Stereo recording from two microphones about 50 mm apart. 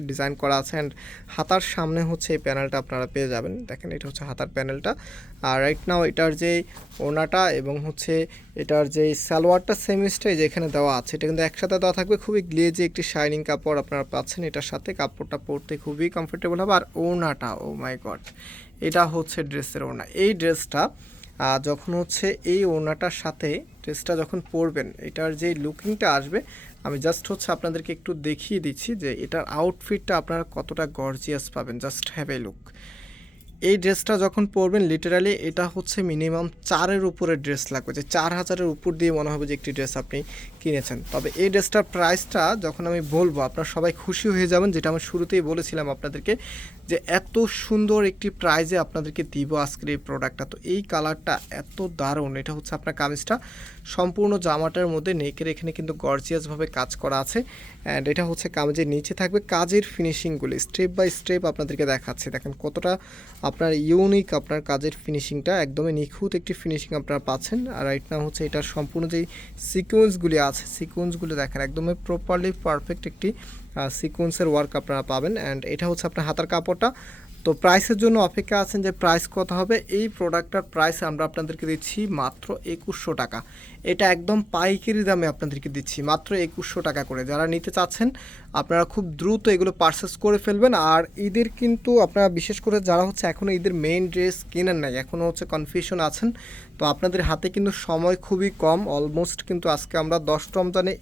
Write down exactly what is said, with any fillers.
Design করা আছে। And হাতার সামনে হচ্ছে এই প্যানেলটা আপনারা পেয়ে যাবেন। দেখেন এটা হচ্ছে হাতার প্যানেলটা। আর রাইট নাও এটার যে ওনাটা এবং হচ্ছে এটার যে সালোয়ারটা সেম স্টাইল যেখানে দেওয়া আছে, এটা কিন্তু একসাথে দেওয়া থাকবে। খুবই গ্লেজি একটি শাইনিং কাপড় আপনারা পাচ্ছেন এটার সাথে। কাপড়টা পরতে খুবই কমফোর্টেবল হবে। আর ওনাটা, ও মাই গড, এটা হচ্ছে ড্রেসের ওনা। এই ড্রেসটা যখন হচ্ছে এই ওনাটার সাথে ড্রেসটা যখন পরবেন, এটার যে লুকিংটা আসবে, আমি জাস্ট হচ্ছে আপনাদেরকে একটু দেখিয়ে দিচ্ছি যে এটার আউটফিটটা আপনারা কতটা গর্জিয়াস পাবেন। Just have a look. এই ড্রেসটা যখন পরবেন লিটারালি এটা হচ্ছে মিনিমাম চারের উপরে ড্রেস লাগবে, যে চার হাজারের উপর দিয়ে মনে হবে যে একটি ড্রেস আপনি কিনেছেন। তবে এই ড্রেসটার প্রাইসটা যখন আমি বলবো আপনারা সবাই খুশি হয়ে যাবেন, যেটা আমি শুরুতেই বলেছিলাম আপনাদেরকে যে এত সুন্দর একটি প্রাইজে আপনাদেরকে দিব আজকের এই প্রোডাক্টটা। তো এই কালারটা এত দারুণ। এটা হচ্ছে আপনার কামিজটা, সম্পূর্ণ জামাটার মধ্যে নেকের এখানে কিন্তু গর্জিয়াসভাবে কাজ করা আছে। অ্যান্ড এটা হচ্ছে কামিজের নিচে থাকবে কাজের ফিনিশিংগুলি স্টেপ বাই স্টেপ আপনাদেরকে দেখাচ্ছে। দেখেন কতটা আপনার ইউনিক আপনার কাজের ফিনিশিংটা, একদমই নিখুঁত একটি ফিনিশিং আপনারা পাচ্ছেন। আর রাইট নাও হচ্ছে এটার সম্পূর্ণ যেই সিকোয়েন্সগুলি আছে, সিকোয়েন্সগুলি দেখেন একদমই প্রপারলি পারফেক্ট একটি সিকোয়েন্সের ওয়ার্ক আপনারা পাবেন। অ্যান্ড এটা হচ্ছে আপনার হাতার কাপড়টা। তো প্রাইসের জন্য অপেক্ষা আছেন যে প্রাইস কত হবে। এই প্রোডাক্টটার প্রাইস আমরা আপনাদেরকে দিচ্ছি মাত্র একুশশো টাকা। এটা একদম পাইকারি দামে আপনাদেরকে দিচ্ছি মাত্র একুশশো টাকা করে। যারা নিতে চাচ্ছেন আপনারা খুব দ্রুত এগুলো পারচেস করে ফেলবেন। আর ঈদের কিন্তু আপনারা বিশেষ করে যারা হচ্ছে এখনও ঈদের মেইন ড্রেস কেনেন নাই, এখনও হচ্ছে কনফিউশন আছেন, তো আপনাদের হাতে কিন্তু সময় খুবই কম। অলমোস্ট কিন্তু আজকে আমরা দশ রমজানে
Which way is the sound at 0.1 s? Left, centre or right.
Left.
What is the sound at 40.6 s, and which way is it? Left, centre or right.
Speech, left.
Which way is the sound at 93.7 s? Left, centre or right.
Centre.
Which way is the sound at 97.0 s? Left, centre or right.
Left.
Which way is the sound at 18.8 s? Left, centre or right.
Left.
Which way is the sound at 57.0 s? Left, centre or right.
Left.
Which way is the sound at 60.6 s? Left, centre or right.
Centre.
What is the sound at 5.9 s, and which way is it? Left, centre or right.
Speech, left.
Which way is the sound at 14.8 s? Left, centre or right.
Left.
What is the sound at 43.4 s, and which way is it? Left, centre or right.
Speech, left.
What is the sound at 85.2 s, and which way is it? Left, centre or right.
Speech, centre.